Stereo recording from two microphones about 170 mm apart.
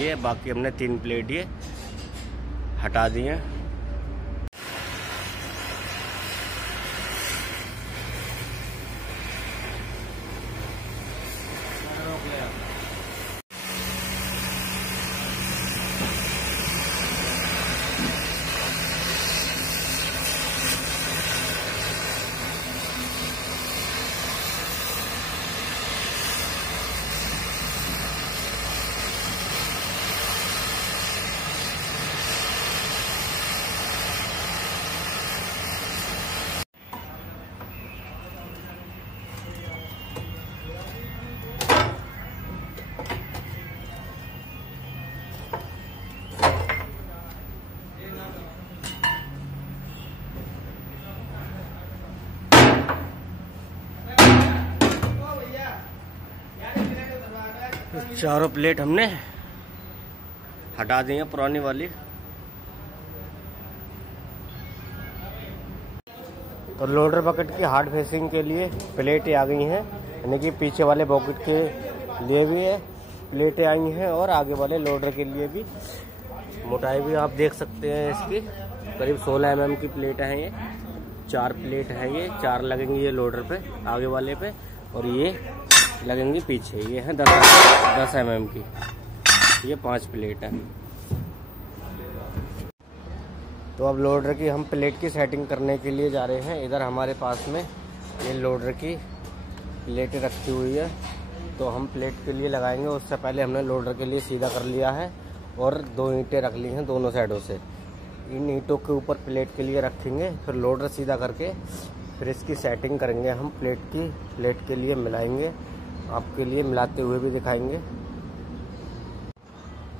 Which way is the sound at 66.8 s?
20° left (ahead or behind).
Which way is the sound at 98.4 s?
5° left (ahead or behind).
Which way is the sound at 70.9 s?
15° left (ahead or behind).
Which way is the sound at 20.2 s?
15° left (ahead or behind).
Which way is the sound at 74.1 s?
10° left (ahead or behind).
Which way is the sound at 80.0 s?
15° left (ahead or behind).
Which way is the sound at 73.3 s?
20° left (ahead or behind).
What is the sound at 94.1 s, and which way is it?
Speech, 20° left (ahead or behind).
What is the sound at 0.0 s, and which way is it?
Speech, centre (ahead or behind).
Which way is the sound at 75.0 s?
30° left (ahead or behind).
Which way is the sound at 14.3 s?
15° left (ahead or behind).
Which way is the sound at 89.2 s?
Centre (ahead or behind).